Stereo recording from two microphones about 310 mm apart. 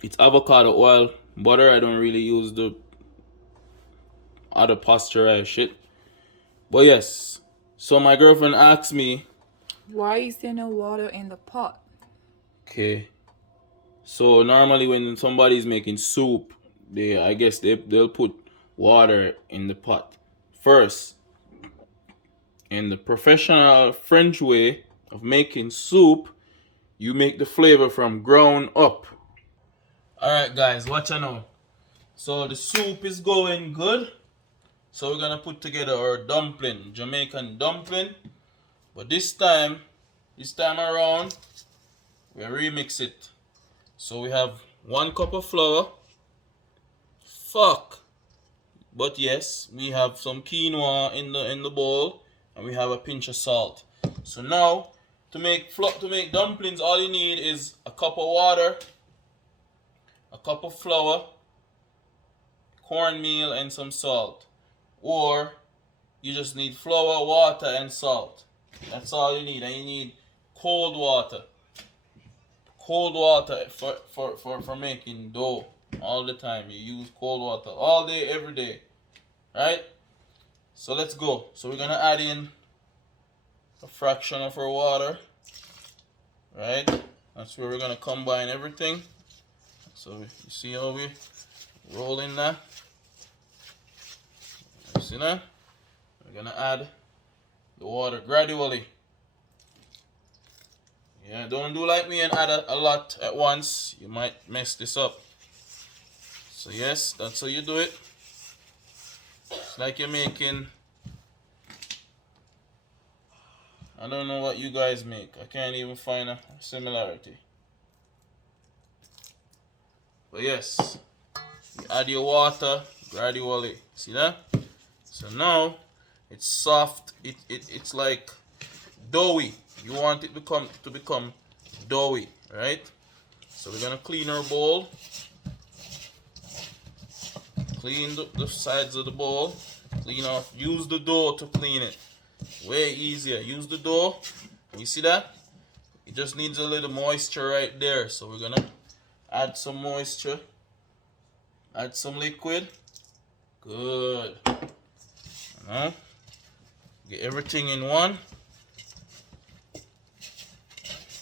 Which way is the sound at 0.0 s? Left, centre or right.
Left.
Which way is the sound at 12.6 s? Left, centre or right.
Centre.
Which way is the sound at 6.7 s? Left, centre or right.
Centre.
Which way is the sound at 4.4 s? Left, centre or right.
Centre.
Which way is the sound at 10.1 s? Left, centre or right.
Centre.